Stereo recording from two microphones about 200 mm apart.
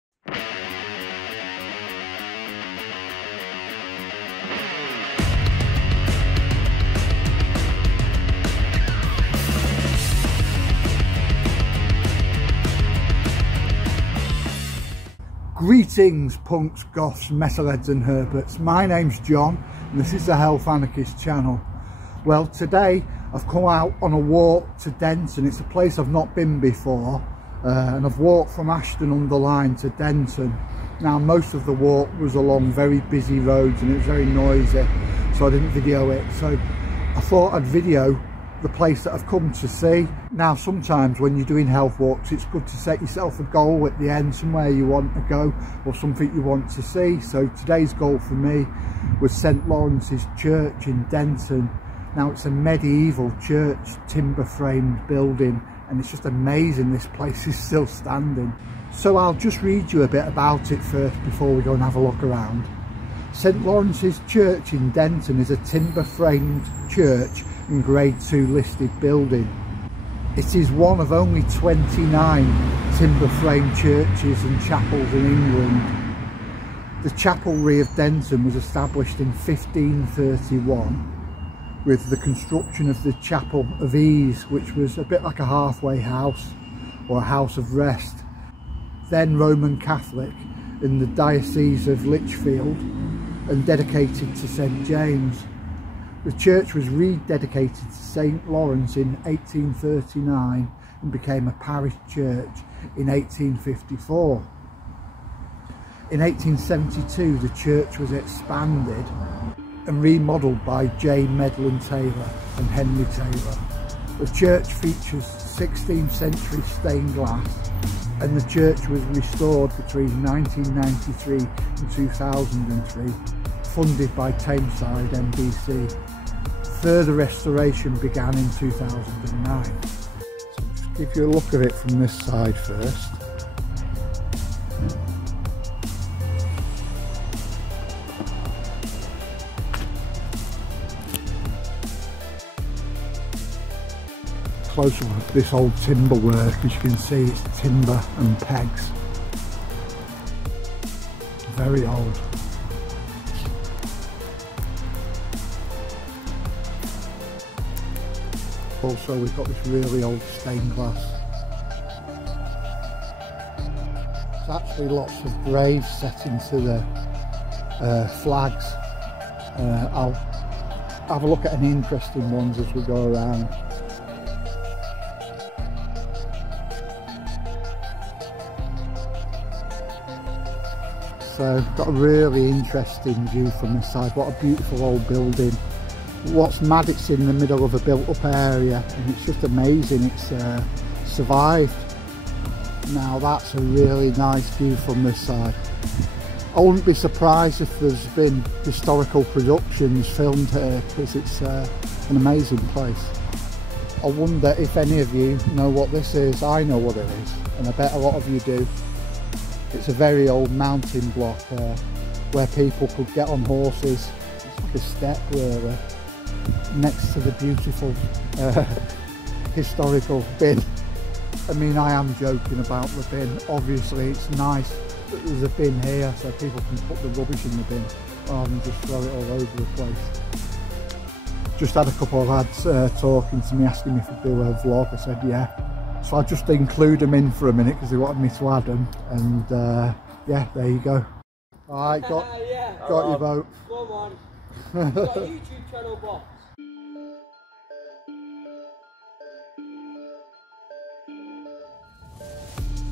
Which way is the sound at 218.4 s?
15° right (ahead or behind).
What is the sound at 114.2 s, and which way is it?
Speech, 15° right (ahead or behind).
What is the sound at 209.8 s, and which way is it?
Speech, 15° right (ahead or behind).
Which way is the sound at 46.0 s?
10° right (ahead or behind).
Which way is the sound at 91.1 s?
15° right (ahead or behind).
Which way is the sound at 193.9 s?
20° right (ahead or behind).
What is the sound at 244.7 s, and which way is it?
Speech, 20° right (ahead or behind).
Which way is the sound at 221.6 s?
20° right (ahead or behind).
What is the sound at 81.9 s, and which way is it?
Speech, 15° right (ahead or behind).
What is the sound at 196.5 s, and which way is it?
Speech, 20° right (ahead or behind).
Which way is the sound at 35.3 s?
15° right (ahead or behind).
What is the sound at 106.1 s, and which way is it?
Speech, 15° right (ahead or behind).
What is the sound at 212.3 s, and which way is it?
Speech, 20° right (ahead or behind).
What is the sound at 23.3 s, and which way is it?
Speech, 15° right (ahead or behind).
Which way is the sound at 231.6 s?
15° right (ahead or behind).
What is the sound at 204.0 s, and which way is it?
Speech, 20° right (ahead or behind).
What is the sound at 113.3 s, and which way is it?
Music, centre (ahead or behind).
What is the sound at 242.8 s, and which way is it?
Speech, 15° right (ahead or behind).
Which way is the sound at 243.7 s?
35° right (ahead or behind).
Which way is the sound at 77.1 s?
15° right (ahead or behind).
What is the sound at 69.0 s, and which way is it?
Speech, 15° right (ahead or behind).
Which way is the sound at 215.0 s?
20° right (ahead or behind).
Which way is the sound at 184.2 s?
15° right (ahead or behind).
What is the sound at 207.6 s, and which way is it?
Speech, 15° right (ahead or behind).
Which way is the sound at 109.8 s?
10° right (ahead or behind).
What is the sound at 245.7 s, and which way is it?
Speech, 35° right (ahead or behind).